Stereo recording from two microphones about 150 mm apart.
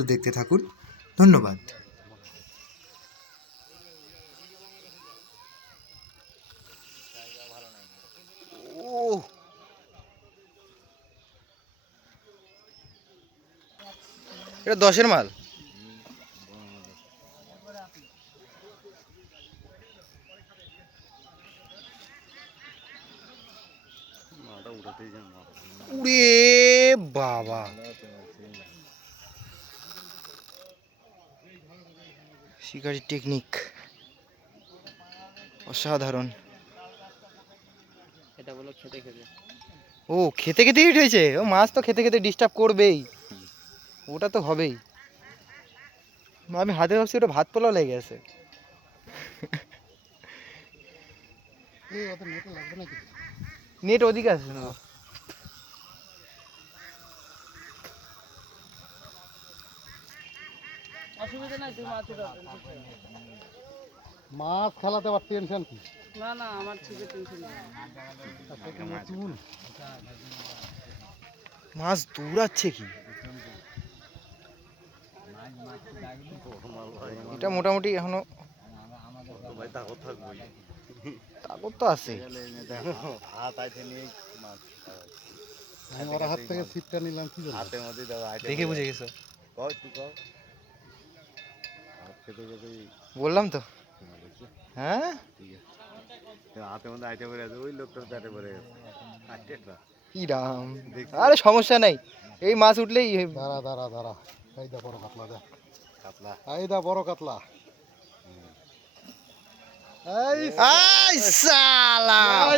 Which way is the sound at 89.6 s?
25° right (ahead or behind).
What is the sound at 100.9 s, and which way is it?
Speech, 10° right (ahead or behind).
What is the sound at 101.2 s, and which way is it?
Speech, 10° left (ahead or behind).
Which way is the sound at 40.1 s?
5° left (ahead or behind).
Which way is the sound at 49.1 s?
10° left (ahead or behind).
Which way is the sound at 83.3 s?
25° right (ahead or behind).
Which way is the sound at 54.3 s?
15° right (ahead or behind).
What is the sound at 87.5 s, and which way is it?
Speech, 15° right (ahead or behind).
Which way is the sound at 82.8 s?
10° right (ahead or behind).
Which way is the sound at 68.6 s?
10° right (ahead or behind).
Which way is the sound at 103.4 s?
20° left (ahead or behind).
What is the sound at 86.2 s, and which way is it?
Speech, 75° left (ahead or behind).